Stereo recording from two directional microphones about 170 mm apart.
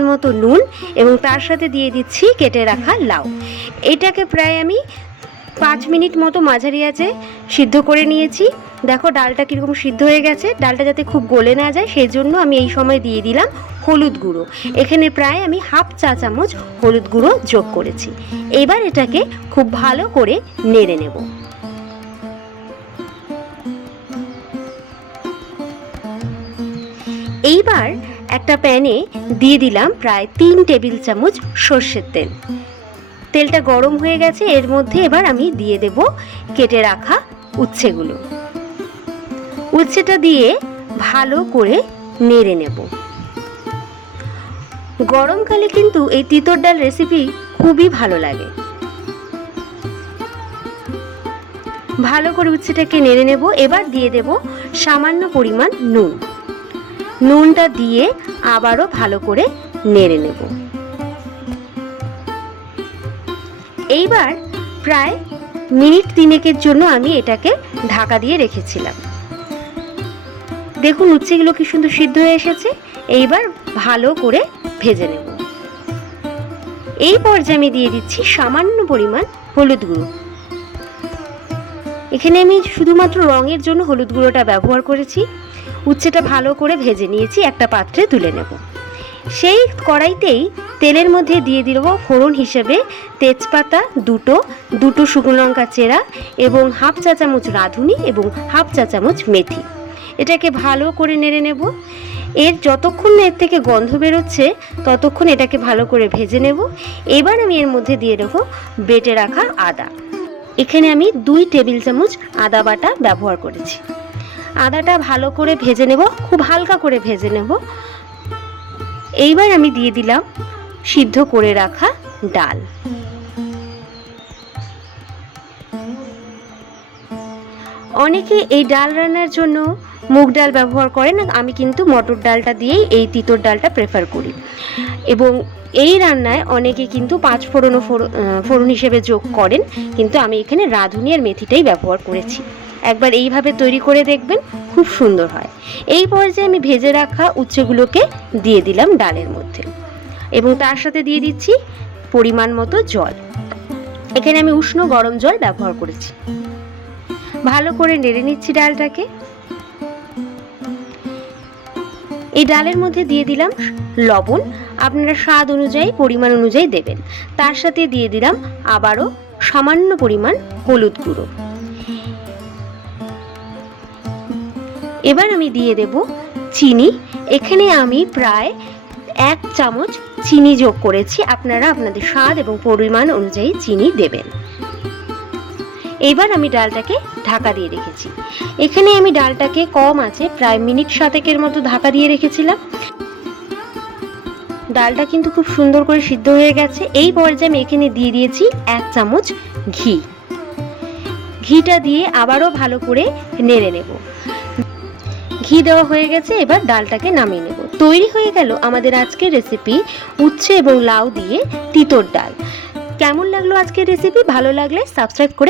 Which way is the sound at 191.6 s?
30° right (ahead or behind).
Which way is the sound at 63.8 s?
45° right (ahead or behind).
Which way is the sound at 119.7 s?
40° right (ahead or behind).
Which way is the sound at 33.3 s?
45° right (ahead or behind).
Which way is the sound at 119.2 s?
35° right (ahead or behind).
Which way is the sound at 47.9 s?
45° right (ahead or behind).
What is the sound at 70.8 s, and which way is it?
A woman's voice, 40° right (ahead or behind).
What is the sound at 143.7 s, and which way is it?
Speech, 35° right (ahead or behind).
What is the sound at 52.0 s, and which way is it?
A woman's voice, 45° right (ahead or behind).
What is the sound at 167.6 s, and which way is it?
Speech, 35° right (ahead or behind).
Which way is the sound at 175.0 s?
30° right (ahead or behind).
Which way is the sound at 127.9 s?
35° right (ahead or behind).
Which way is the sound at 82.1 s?
45° right (ahead or behind).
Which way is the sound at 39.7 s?
45° right (ahead or behind).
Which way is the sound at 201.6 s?
30° right (ahead or behind).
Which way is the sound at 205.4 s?
25° right (ahead or behind).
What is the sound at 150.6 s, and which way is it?
Speech, 35° right (ahead or behind).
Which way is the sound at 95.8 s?
45° right (ahead or behind).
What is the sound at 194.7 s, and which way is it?
Speech, 35° right (ahead or behind).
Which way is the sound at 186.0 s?
35° right (ahead or behind).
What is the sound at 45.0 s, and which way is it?
A woman's voice, 50° right (ahead or behind).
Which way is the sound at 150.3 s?
25° right (ahead or behind).